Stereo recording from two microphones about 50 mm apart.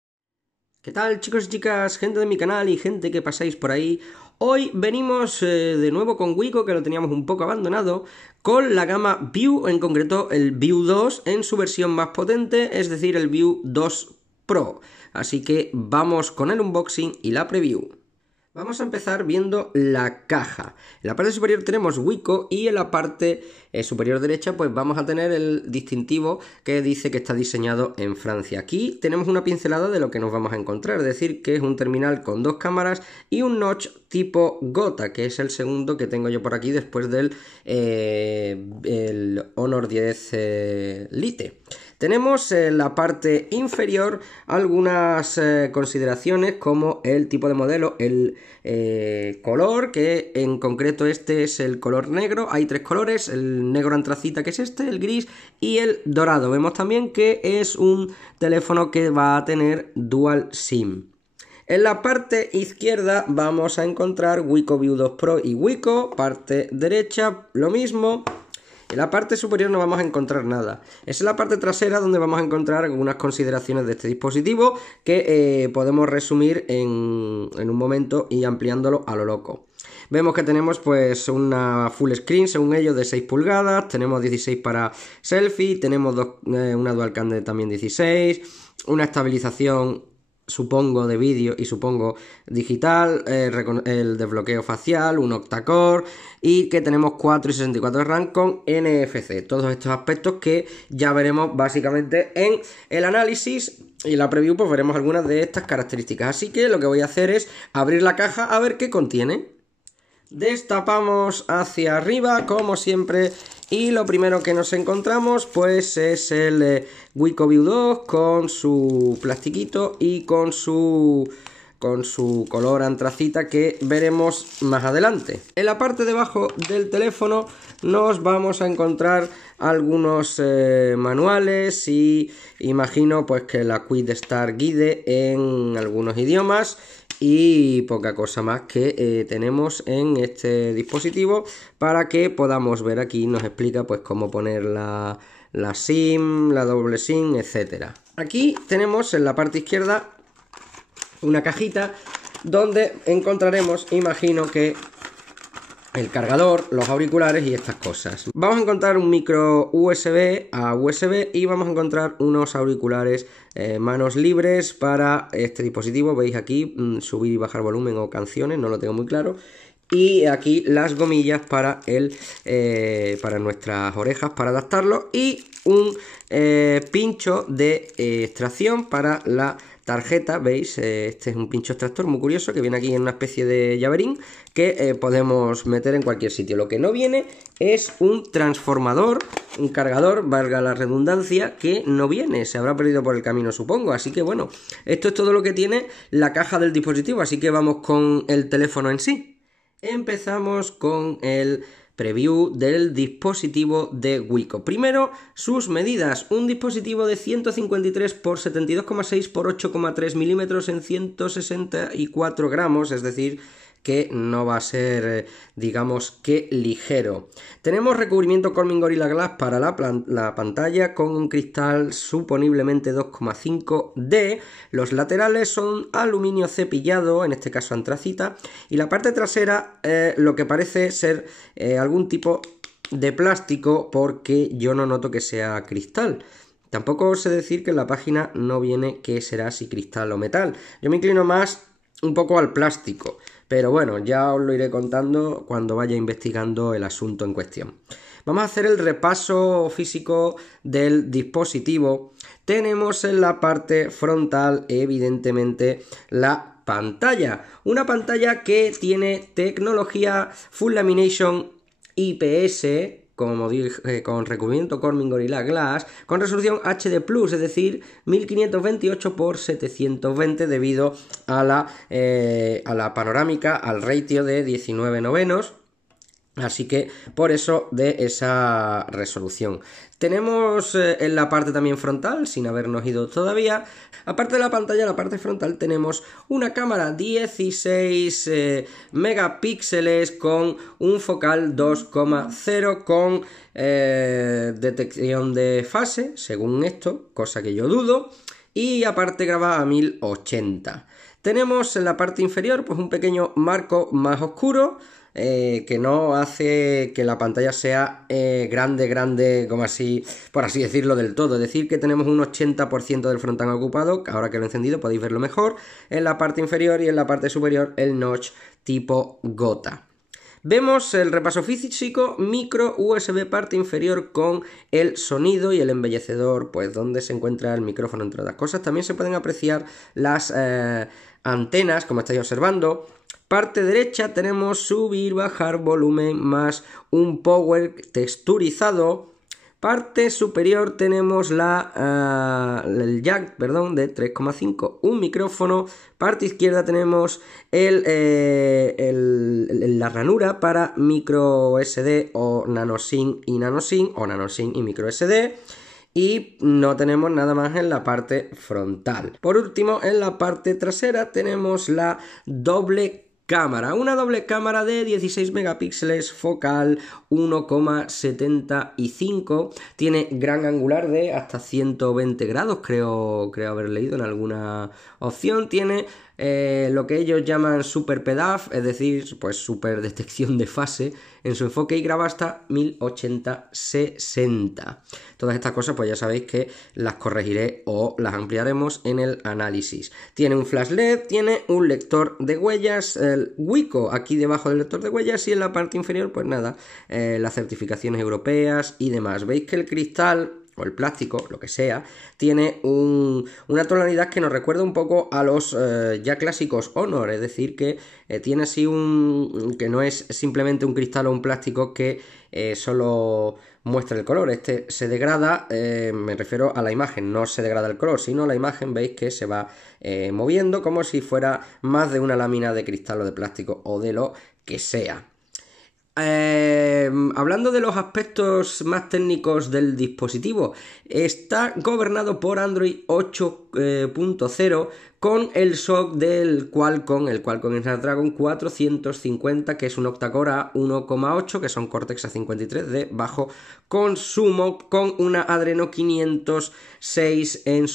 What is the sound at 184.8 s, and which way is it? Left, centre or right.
Speech, centre.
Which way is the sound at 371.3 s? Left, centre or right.
Centre.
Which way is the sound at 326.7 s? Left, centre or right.
Left.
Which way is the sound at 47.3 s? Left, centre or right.
Centre.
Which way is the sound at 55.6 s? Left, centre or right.
Centre.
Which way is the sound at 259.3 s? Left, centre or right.
Centre.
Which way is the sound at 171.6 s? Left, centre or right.
Left.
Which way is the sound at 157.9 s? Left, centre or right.
Centre.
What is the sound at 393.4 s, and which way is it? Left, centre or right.
Speech, centre.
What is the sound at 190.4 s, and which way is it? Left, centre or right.
Speech, centre.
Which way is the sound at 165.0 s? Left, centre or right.
Centre.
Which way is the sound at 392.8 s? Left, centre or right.
Centre.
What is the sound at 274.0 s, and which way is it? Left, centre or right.
Speech, centre.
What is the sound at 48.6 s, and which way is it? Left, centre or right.
Mantra, left.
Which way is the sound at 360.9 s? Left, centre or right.
Centre.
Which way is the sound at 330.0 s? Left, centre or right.
Centre.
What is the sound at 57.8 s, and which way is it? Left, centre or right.
Speech, centre.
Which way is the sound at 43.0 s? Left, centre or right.
Centre.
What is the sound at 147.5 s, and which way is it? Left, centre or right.
Speech, centre.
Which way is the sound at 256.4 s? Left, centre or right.
Centre.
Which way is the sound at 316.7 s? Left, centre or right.
Centre.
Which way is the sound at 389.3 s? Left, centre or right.
Centre.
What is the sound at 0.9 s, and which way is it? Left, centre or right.
Speech, centre.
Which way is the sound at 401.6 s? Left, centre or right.
Centre.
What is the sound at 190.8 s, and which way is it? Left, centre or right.
Speech, centre.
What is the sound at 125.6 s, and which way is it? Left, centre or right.
Speech, centre.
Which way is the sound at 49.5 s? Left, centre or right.
Centre.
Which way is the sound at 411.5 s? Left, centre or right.
Centre.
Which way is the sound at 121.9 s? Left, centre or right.
Centre.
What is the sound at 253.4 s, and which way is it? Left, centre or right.
Speech, centre.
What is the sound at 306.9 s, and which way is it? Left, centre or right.
Speech, centre.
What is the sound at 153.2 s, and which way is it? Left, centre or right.
Speech, centre.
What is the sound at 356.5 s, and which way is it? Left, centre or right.
Speech, centre.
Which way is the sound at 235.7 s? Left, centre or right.
Centre.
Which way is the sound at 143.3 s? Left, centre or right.
Centre.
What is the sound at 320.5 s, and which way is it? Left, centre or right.
Speech, centre.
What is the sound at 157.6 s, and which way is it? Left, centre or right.
Speech, centre.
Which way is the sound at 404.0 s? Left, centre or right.
Centre.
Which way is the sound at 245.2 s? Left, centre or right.
Centre.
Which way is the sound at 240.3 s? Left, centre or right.
Centre.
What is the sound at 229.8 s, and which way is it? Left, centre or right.
A man's voice, centre.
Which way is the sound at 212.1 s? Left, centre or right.
Centre.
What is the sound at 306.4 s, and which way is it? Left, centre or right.
Speech, centre.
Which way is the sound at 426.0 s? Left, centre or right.
Centre.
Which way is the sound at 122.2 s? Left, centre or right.
Centre.